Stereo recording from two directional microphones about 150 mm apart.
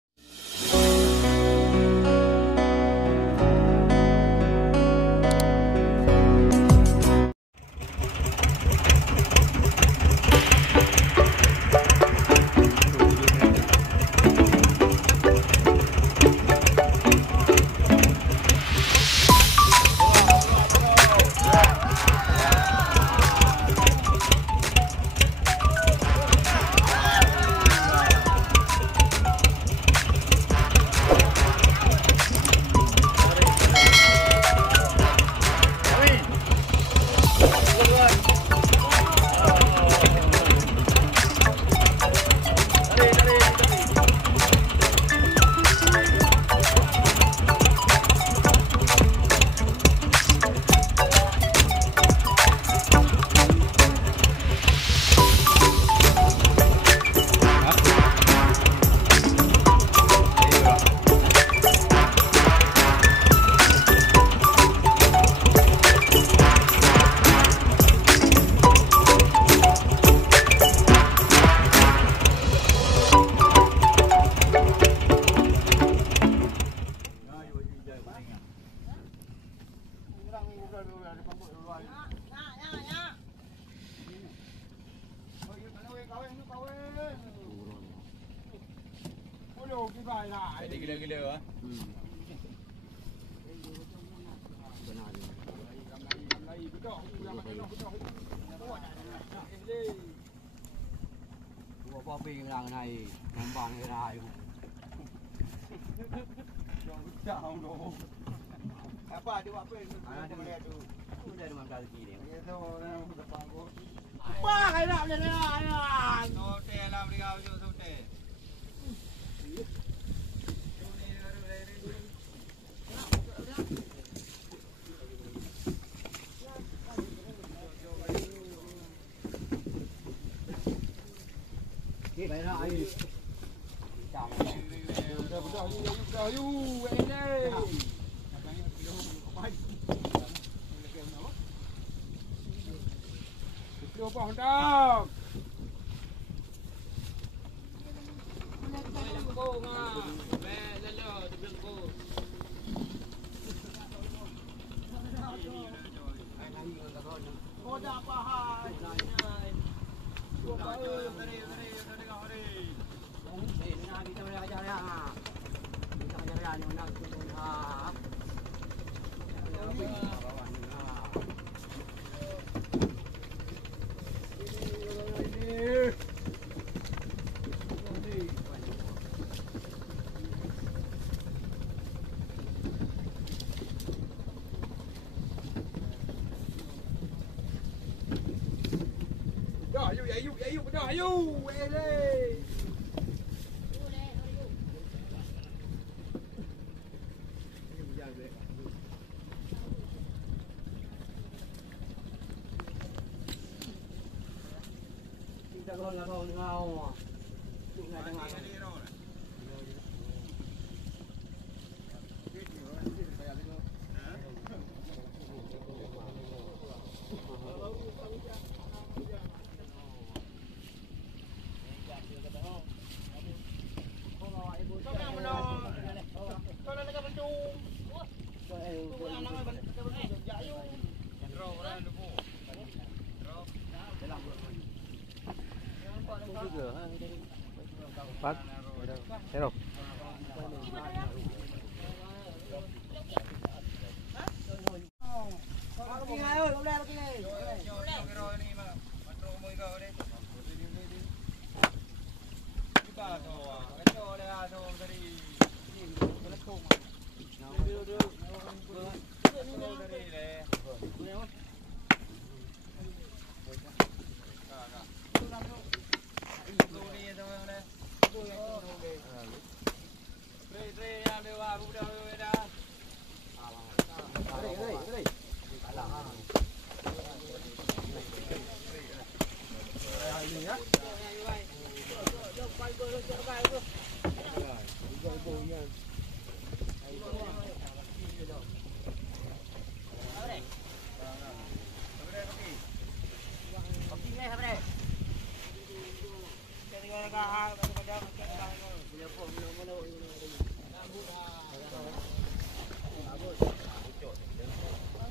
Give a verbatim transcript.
Jadi gila-gila ah. Hmm. Benar ni. Ramai betul, yang betul betul. Dua papi ngang này, ngambang cái này. Jauh dong. Apa dia buat apa? Ada dia tu. Sudah ada makan lagi ni. Itu orang depan gua. Apa kai nak dia ni? Sote lah beli kau tu sote. Vậy đó anh chào rồi bắt đầu rồi u em đây đưa vào đâu cô mà về lên lửa thì đừng cô cô đã pa hai Eh, na kita boleh ajar ya. Kita ajar ya ni nak tu ha. Ayo, ayo, ayo, ayo, ayo, ele. Kita kalau nggak tahu ngau, nggak ada ngau. Phát thế rồi. Hai ơi, hôm nay nó kia. Rồi đi mà. Bắt đầu mới gỡ đi. Cái bà đồ à, cái đồ đây à, đồ cái đi. Nhìn nó không. Đưa đưa. Đưa cái đi này. Đưa không? Cả cả. Đồ đi thôi đây. Đây đây ăn đều à, bụng đều đây đã. Đây đây đây. Đây gì nhá. Quay cơ cho bay cơ. Rồi bồi nha. Đây. Đây có gì? Có gì nghe hả đây? Cái cái hai cái cái cái cái bây giờ phồng nó nó nó nó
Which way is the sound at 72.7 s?
Centre (ahead or behind).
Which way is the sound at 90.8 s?
80° left.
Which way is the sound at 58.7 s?
Centre (ahead or behind).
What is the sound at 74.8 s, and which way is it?
Music, 50° left (ahead or behind).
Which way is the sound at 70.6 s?
Centre (ahead or behind).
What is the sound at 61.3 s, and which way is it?
Music, centre (ahead or behind).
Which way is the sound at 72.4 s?
Centre (ahead or behind).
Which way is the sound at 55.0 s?
Centre (ahead or behind).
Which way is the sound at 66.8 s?
Centre (ahead or behind).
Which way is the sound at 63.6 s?
Centre (ahead or behind).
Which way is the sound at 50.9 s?
Centre (ahead or behind).